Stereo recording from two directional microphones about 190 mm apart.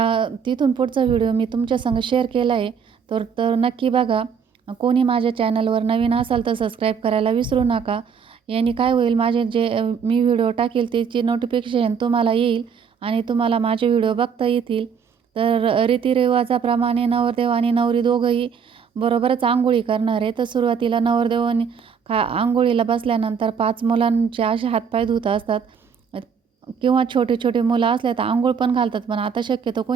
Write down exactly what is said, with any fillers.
तिथून पुढचा व्हिडिओ मी तुमच्या संग शेअर केला आहे, तर तर नक्की बघा. कोणी माझ्या चॅनलवर नवीन असाल तर सबस्क्राईब करायला विसरू नका. याने काय होईल, माझे जे मी व्हिडिओ टाकेल त्याची नोटिफिकेशन तुम्हाला येईल आणि तुम्हाला माझे व्हिडिओ बघता येतील. तर रीतिरिवाजाप्रमाणे नवरदेव आणि नवरी दोघंही बरोबरच आंघोळी करणार आहे. तर सुरुवातीला नवरदेव खा आंघोळीला बसल्यानंतर पाच मुलांचे असे हातपाय धुत असतात किंवा छोटे छोटे मुलं असले तर आंघोळ पण घालतात, पण आता शक्यतो कोणी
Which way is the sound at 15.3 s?
30° right (ahead or behind).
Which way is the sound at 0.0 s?
25° right (ahead or behind).